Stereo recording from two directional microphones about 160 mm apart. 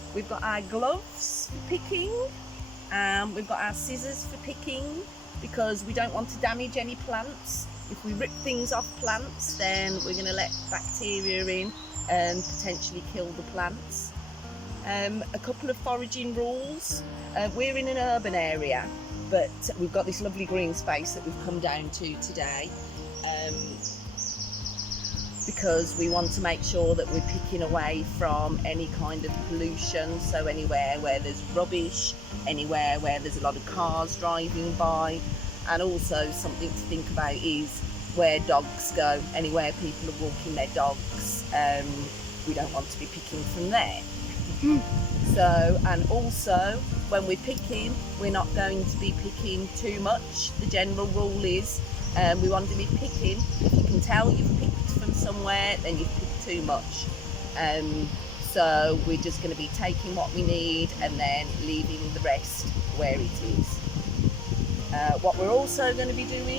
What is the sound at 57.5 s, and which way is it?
Speech, centre (ahead or behind).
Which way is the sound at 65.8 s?
20° right (ahead or behind).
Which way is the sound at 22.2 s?
60° left (ahead or behind).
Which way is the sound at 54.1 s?
5° right (ahead or behind).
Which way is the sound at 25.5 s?
5° right (ahead or behind).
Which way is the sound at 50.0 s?
5° right (ahead or behind).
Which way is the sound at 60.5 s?
Centre (ahead or behind).